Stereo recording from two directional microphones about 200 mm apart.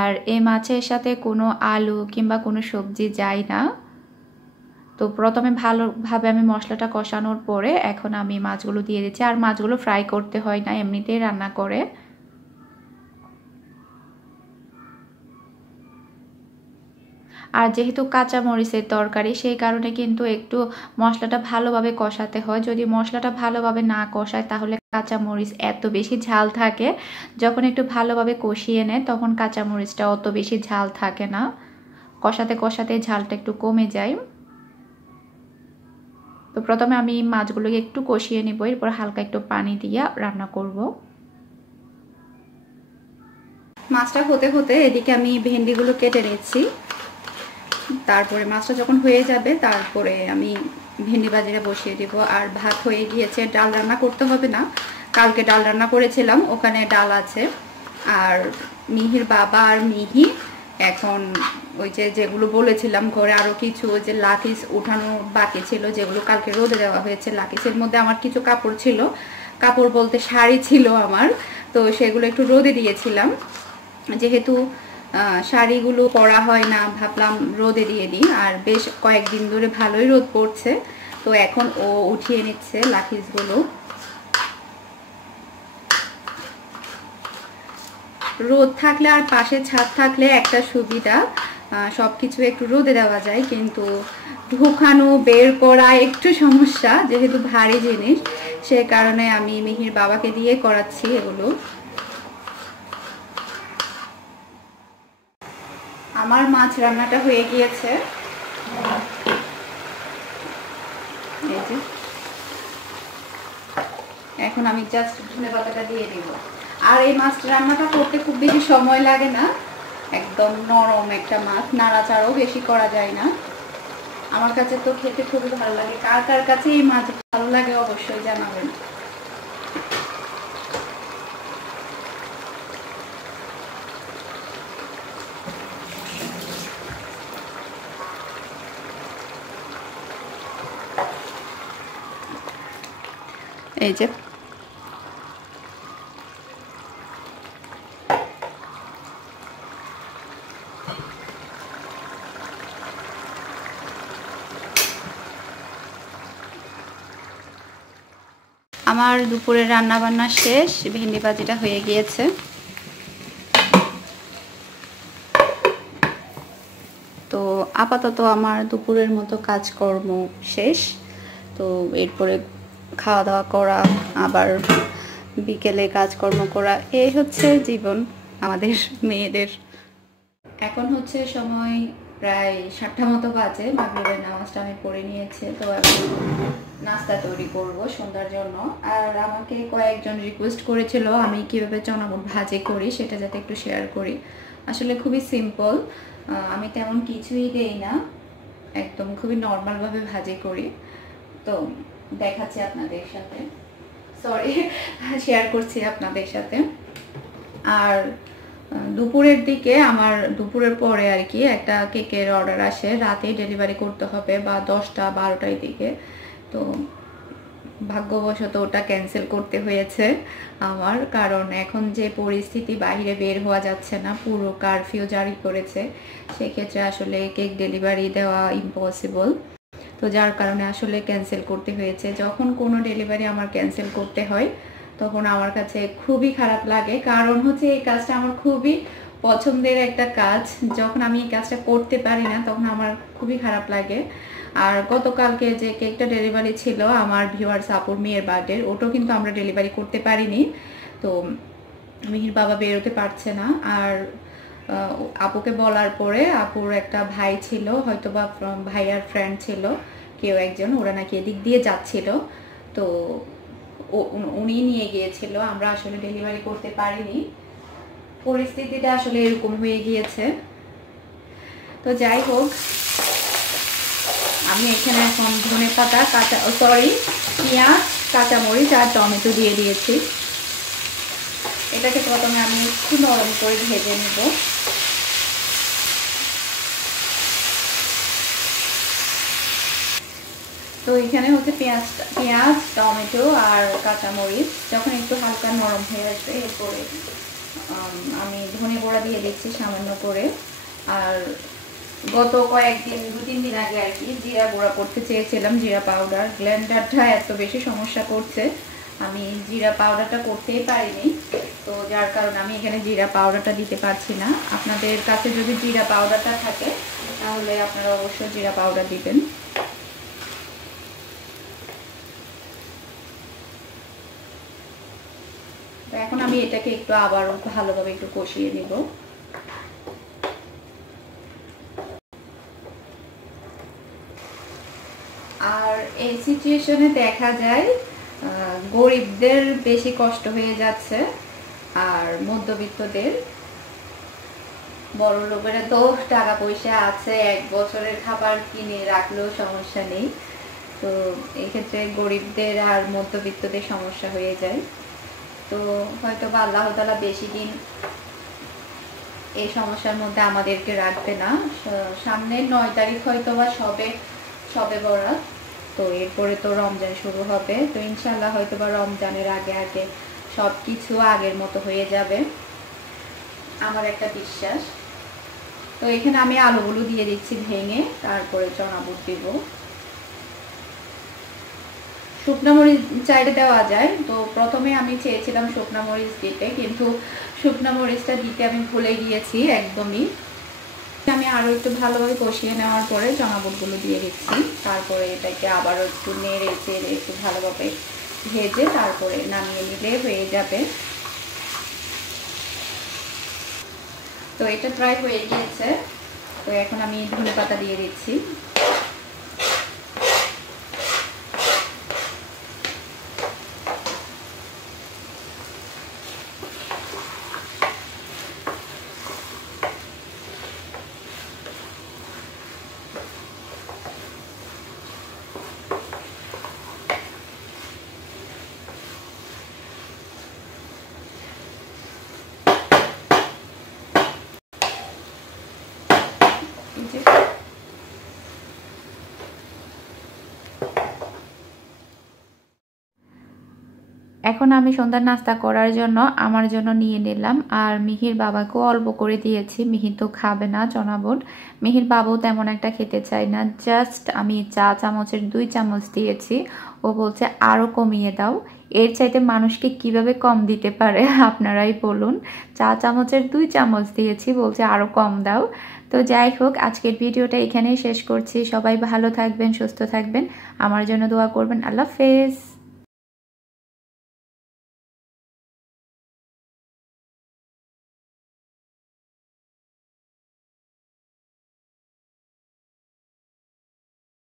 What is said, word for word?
আর এই মাছের সাথে কোনো আলু কিংবা কোনো সবজি যায় না। তো প্রথমে ভালোভাবে আমি মশলাটা কষানোর পরে এখন আমি মাছগুলো দিয়ে দিচ্ছি। আর মাছগুলো ফ্রাই করতে হয় না, এমনিতেই রান্না করে। আর যেহেতু কাঁচা মরিচের তরকারি, সেই কারণে কিন্তু একটু মশলাটা ভালোভাবে কষাতে হয়। যদি মশলাটা ভালোভাবে না কষায় তাহলে কাঁচা মরিচ এত বেশি ঝাল থাকে, যখন একটু ভালোভাবে কষিয়ে নেয় তখন কাঁচা মরিচটা অত বেশি ঝাল থাকে না, কষাতে কষাতে ঝালটা একটু কমে যায়। তো প্রথমে আমি মাছগুলোকে একটু কষিয়ে নেব, এরপর হালকা একটু পানি দিয়ে রান্না করব। মাছটা হতে হতে এদিকে আমি ভেন্ডিগুলো কেটে নিচ্ছি। তারপরে মাছটা যখন হয়ে যাবে তারপরে আমি ভেন্ডি ভাজিটা বসিয়ে দেব। আর ভাত হয়ে গিয়েছে, ডাল রান্না করতে হবে না। কালকে ডাল রান্না করেছিলাম, ওখানে ডাল আছে। আর মিহির বাবা আর মিহি এখন ওই যে যেগুলো বলেছিলাম ঘরে আরও কিছু যে লাকিস উঠানো বাকি ছিল, যেগুলো কালকে রোদে দেওয়া হয়েছে। লাকিসের মধ্যে আমার কিছু কাপড় ছিল, কাপড় বলতে শাড়ি ছিল আমার, তো সেগুলো একটু রোদে দিয়েছিলাম। যেহেতু শাড়িগুলো পরা হয় না, ভাবলাম রোদে দিয়ে দিই। আর বেশ কয়েকদিন ধরে ভালোই রোদ পড়ছে, তো এখন ও উঠিয়ে নিচ্ছে লাকিসগুলো। রোদ থাকলে আর পাশে ছাদ থাকলে একটা সুবিধা, সব কিছু একটু রোদে দেওয়া যায়, কিন্তু ঢুকানো বের করা একটু সমস্যা, যেহেতু ভারী জিনিস, সে কারণে আমি মিহির বাবাকে দিয়ে করাচ্ছি এগুলো। আমার মাছ রান্নাটা হয়ে গিয়েছে। এই যে এখন আমি জাস্ট ধনে পাতাটা দিয়ে দিব। আর এই মাছ রান্নাটা করতে খুব বেশি সময় লাগে না, একদম নরম একটা মাছ, নাড়াচাড়াও বেশি করা যায় না। আমার কাছে তো খেতে খুবই ভালো লাগে। কার কার কাছে এই মাছ ভালো লাগে অবশ্যই জানাবেন। এই যে আমার দুপুরের রান্না বান্না শেষ, ভেন্ডি ভাজিটা হয়ে গিয়েছে। তো আপাতত আমার দুপুরের মতো কাজকর্ম শেষ। তো এরপরে খাওয়া দাওয়া করা, আবার বিকেলে কাজকর্ম করা, এই হচ্ছে জীবন আমাদের মেয়েদের। এখন হচ্ছে সময় প্রায় সাতটা মতো বাজে, মাগরিবের নামাজটা আমি পড়ে নিয়েছি। তো এখন নাস্তা তৈরি করব সন্ধ্যার জন্য। আর আমাকে কয়েকজন রিকোয়েস্ট করেছিল আমি কিভাবে চনা বুট ভাজি করি সেটা যাতে একটু শেয়ার করি। আসলে খুবই সিম্পল, আমি তেমন কিছুই দেই না, একদম খুবই নর্মালভাবে ভাজি করি। তো দেখাচ্ছি আপনাদের সাথে, সরি শেয়ার করছি আপনাদের সাথে। আর দুপুরের দিকে আমার দুপুরের পরে আর কি একটা কেকের অর্ডার আসে, রাতে ডেলিভারি করতে হবে বা দশটা বারোটার দিকে। তো ভাগ্যবশত ওটা ক্যান্সেল করতে হয়েছে আমার, কারণ এখন যে পরিস্থিতি বাইরে বের হওয়া যাচ্ছে না, পুরো কারফিউ জারি করেছে, সেক্ষেত্রে আসলে কেক ডেলিভারি দেওয়া ইম্পসিবল। তো যার কারণে আসলে ক্যান্সেল করতে হয়েছে। যখন কোনো ডেলিভারি আমার ক্যান্সেল করতে হয় তখন আমার কাছে খুবই খারাপ লাগে, কারণ হচ্ছে এই কাজটা আমার খুবই পছন্দের একটা কাজ। যখন আমি এই কাজটা করতে পারি না তখন আমার খুবই খারাপ লাগে। আর গতকালকে যে কেকটা ডেলিভারি ছিল আমার ভিউয়ার্স আপুর মেয়ের বার্থডে, ওটাও কিন্তু আমরা ডেলিভারি করতে পারিনি। তো মিহির বাবা বেরোতে পারছে না। আর আপুকে বলার পরে আপুর একটা ভাই ছিল, হয়তো বা ভাইয়ার ফ্রেন্ড ছিল কেউ একজন, ওরা নাকি এদিক দিয়ে যাচ্ছিল, তো উনি নিয়ে গিয়েছিল। আমরা আসলে ডেলিভারি করতে পারিনি, পরিস্থিতিটা আসলে এরকম হয়ে গিয়েছে। তো যাই হোক, আমি এখানে এখন ধনেপাতা, কাঁচা সরি পেঁয়াজ, কাঁচামরিচ আর টমেটো দিয়ে দিয়েছি। এটাকে প্রথমে আমি একটু নরম করে ভেজে নেব। তো এখানে হচ্ছে পেঁয়াজ পেঁয়াজ টমেটো আর কাঁচামরিচ যখন একটু হালকা নরম হয়ে আসবে, এরপরে আমি ধনে গুঁড়া দিয়ে দিচ্ছি সামান্য করে। আর গত কয়েকদিন দু তিন দিন আগে আর কি জিরা গুঁড়া করতে চেয়েছিলাম, জিরা পাউডার। ব্লেন্ডারটা এত বেশি সমস্যা করছে, আমি জিরা পাউডারটা করতেই পারিনি, তো যার কারণে আমি এখানে জিরা পাউডারটা দিতে পারছি না। আপনাদের কাছে যদি জিরা পাউডারটা থাকে তাহলে আপনারা অবশ্যই জিরা পাউডার দিবেন। এখন আমি এটাকে একটু আবার ভালোভাবে একটু কষিয়ে নিব। আর এই সিচুয়েশনে দেখা যায় গরিবদের বেশি কষ্ট হয়ে যাচ্ছে, আর মধ্যবিত্তদের, বড় লোকেরা তো টাকা পয়সা আছে, এক বছরের খাবার কিনে রাখলেও সমস্যা নেই। তো এই ক্ষেত্রে গরিবদের আর মধ্যবিত্তদের সমস্যা হয়ে যায়। তো হয়তো বা আল্লাহ তাআলা বেশি দিন এই সমস্যার মধ্যে আমাদেরকে রাখবে না। সামনের নয় তারিখ হয়তো বা সবে সবে বরাত, তো এরপরে তো রমজান শুরু হবে। তো ইনশাল্লাহ হয়তো বা রমজানের আগে আগে সব কিছু আগের মতো হয়ে যাবে, আমার একটা বিশ্বাস। তো এখানে আমি আলুগুলো দিয়ে দিচ্ছি ভেঙে, তারপরে চনা বুট দিব। শুকনো মরিচ চাইলে দেওয়া যায়, তো প্রথমে আমি চেয়েছিলাম শুকনো মরিচ দিতে, কিন্তু শুকনো মরিচটা দিতে আমি ভুলে গিয়েছি একদমই। আমি আরও একটু ভালোভাবে কষিয়ে নেওয়ার পরে চনা বুটগুলো দিয়ে দিচ্ছি, তারপরে এটাকে আবারও একটু নেড়ে চেড়ে একটু ভালোভাবে ভেজে তারপরে নামিয়ে নিলে হয়ে যাবে। তো এটা প্রায় হয়ে গিয়েছে, তো এখন আমি ধনেপাতা দিয়ে দিচ্ছি। এখন আমি সন্ধ্যার নাস্তা করার জন্য আমার জন্য নিয়ে নিলাম, আর মিহির বাবাকেও অল্প করে দিয়েছি। মিহির তো খাবে না চনা বুট, মিহির বাবাও তেমন একটা খেতে চায় না। জাস্ট আমি চা চামচের দুই চামচ দিয়েছি, ও বলছে আরও কমিয়ে দাও। এর চাইতে মানুষকে কিভাবে কম দিতে পারে আপনারাই বলুন। চা চামচের দুই চামচ দিয়েছি, বলছে আরও কম দাও। তো যাই হোক, আজকের ভিডিওটা এখানেই শেষ করছি। সবাই ভালো থাকবেন, সুস্থ থাকবেন, আমার জন্য দোয়া করবেন। আল্লাহ হাফেজ।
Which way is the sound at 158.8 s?
Centre (ahead or behind).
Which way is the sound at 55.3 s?
55° left (ahead or behind).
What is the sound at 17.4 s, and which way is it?
A woman's voice, 5° right (ahead or behind).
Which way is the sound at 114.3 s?
50° left (ahead or behind).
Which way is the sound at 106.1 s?
55° left (ahead or behind).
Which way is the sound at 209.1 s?
55° left (ahead or behind).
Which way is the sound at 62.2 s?
55° left (ahead or behind).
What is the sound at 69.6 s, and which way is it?
Speech, 55° left (ahead or behind).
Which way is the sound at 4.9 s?
5° right (ahead or behind).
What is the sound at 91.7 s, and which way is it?
Speech, 55° left (ahead or behind).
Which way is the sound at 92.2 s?
55° left (ahead or behind).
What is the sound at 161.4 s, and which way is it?
Speech, 5° right (ahead or behind).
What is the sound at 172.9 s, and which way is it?
Speech, 10° right (ahead or behind).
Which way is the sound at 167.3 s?
10° right (ahead or behind).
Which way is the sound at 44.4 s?
55° left (ahead or behind).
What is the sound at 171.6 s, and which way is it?
Speech, 25° right (ahead or behind).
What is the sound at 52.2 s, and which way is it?
Speech, 60° left (ahead or behind).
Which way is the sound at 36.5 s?
5° right (ahead or behind).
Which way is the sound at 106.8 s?
50° left (ahead or behind).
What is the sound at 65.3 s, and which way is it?
Speech, 55° left (ahead or behind).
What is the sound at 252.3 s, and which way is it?
A woman's voice, 55° left (ahead or behind).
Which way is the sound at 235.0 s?
55° left (ahead or behind).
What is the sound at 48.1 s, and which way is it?
Speech, 55° left (ahead or behind).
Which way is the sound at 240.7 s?
55° left (ahead or behind).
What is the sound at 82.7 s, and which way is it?
Speech, 55° left (ahead or behind).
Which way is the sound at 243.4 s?
60° left (ahead or behind).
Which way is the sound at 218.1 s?
55° left (ahead or behind).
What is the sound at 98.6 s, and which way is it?
Speech, 55° left (ahead or behind).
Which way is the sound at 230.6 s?
55° left (ahead or behind).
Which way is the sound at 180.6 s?
55° left (ahead or behind).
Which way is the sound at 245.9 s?
55° left (ahead or behind).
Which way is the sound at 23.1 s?
Centre (ahead or behind).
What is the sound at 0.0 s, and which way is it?
A woman's voice, centre (ahead or behind).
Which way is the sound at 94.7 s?
55° left (ahead or behind).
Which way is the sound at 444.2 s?
10° right (ahead or behind).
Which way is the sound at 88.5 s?
55° left (ahead or behind).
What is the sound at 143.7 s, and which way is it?
Speech, 45° left (ahead or behind).